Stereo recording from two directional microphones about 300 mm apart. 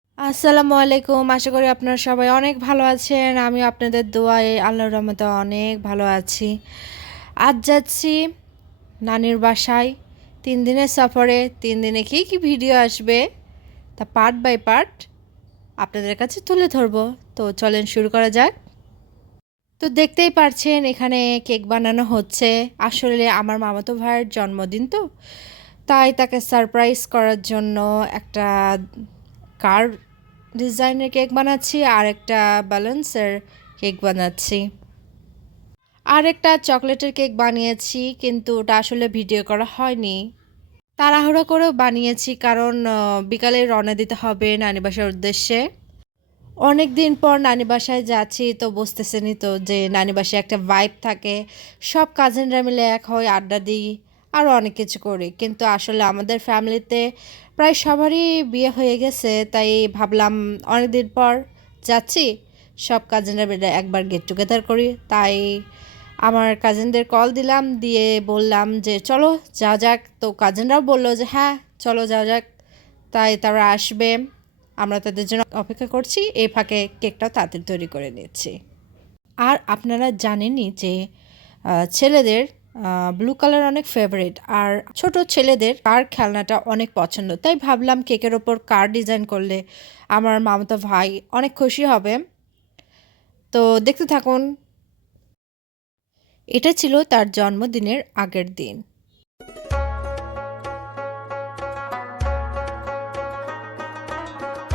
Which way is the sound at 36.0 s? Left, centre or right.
Right.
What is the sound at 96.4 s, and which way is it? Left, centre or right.
A woman's voice, right.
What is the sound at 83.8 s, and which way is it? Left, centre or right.
Speech, right.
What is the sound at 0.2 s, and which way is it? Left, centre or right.
Speech, right.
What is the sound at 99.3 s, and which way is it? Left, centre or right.
Music, centre.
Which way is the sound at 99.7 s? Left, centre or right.
Centre.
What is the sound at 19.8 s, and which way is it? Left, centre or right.
Speech, right.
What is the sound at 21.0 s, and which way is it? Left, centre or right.
A woman's voice, right.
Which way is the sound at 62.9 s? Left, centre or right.
Right.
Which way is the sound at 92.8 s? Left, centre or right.
Right.